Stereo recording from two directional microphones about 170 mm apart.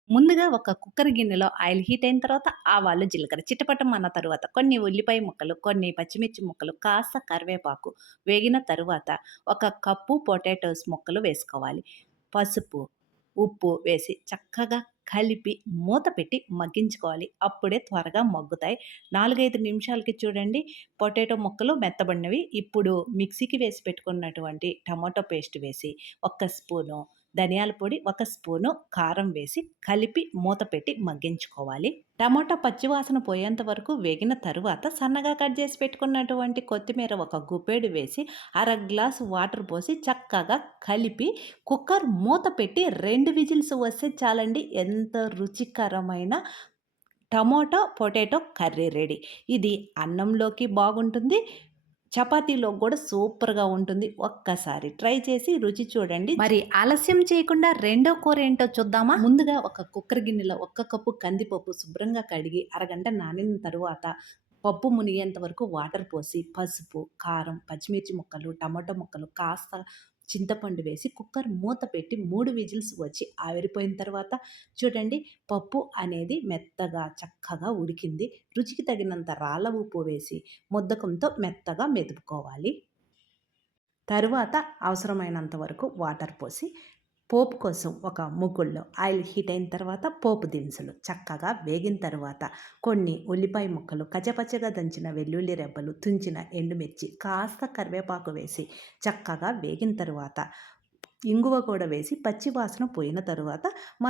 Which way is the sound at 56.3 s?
55° right (ahead or behind).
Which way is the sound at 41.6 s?
25° right (ahead or behind).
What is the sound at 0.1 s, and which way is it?
Speech, 55° right (ahead or behind).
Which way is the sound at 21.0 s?
40° right (ahead or behind).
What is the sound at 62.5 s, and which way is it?
Speech, 30° right (ahead or behind).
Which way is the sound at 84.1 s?
20° right (ahead or behind).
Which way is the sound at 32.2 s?
30° right (ahead or behind).